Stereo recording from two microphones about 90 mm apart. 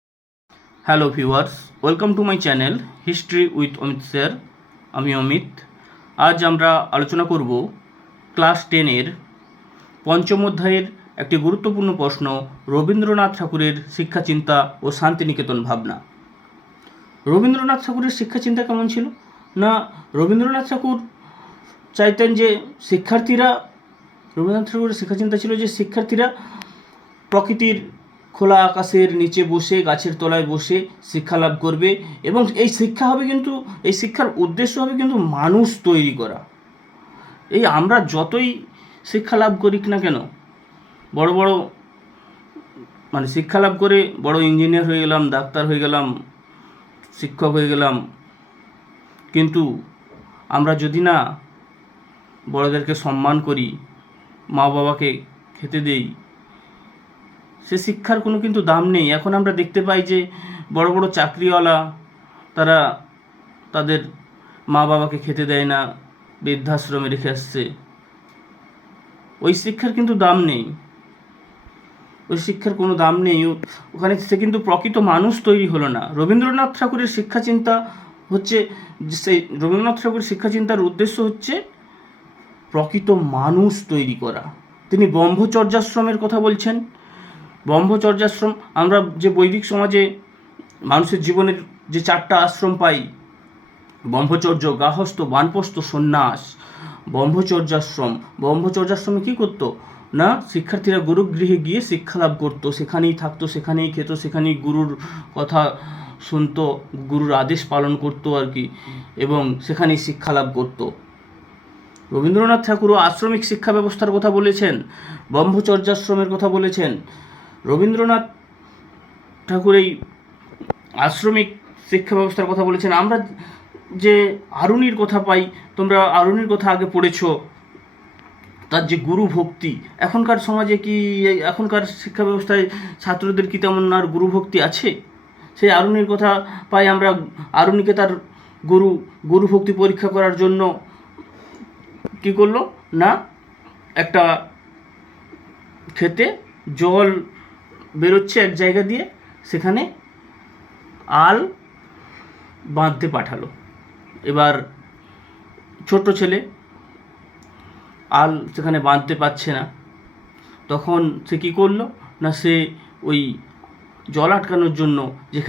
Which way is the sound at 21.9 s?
45° right (ahead or behind).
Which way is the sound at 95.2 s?
15° right (ahead or behind).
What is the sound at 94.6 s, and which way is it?
Speech, 35° right (ahead or behind).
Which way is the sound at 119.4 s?
25° right (ahead or behind).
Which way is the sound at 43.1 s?
30° right (ahead or behind).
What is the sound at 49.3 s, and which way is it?
Speech, 25° right (ahead or behind).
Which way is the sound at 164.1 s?
10° right (ahead or behind).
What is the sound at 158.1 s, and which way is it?
Speech, 25° right (ahead or behind).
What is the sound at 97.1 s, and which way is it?
Speech, 35° right (ahead or behind).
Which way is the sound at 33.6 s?
45° right (ahead or behind).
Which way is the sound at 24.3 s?
60° right (ahead or behind).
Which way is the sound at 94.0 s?
35° right (ahead or behind).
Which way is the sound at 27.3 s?
45° right (ahead or behind).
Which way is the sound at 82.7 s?
40° right (ahead or behind).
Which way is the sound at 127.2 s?
5° left (ahead or behind).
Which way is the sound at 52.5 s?
25° right (ahead or behind).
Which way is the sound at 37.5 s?
30° right (ahead or behind).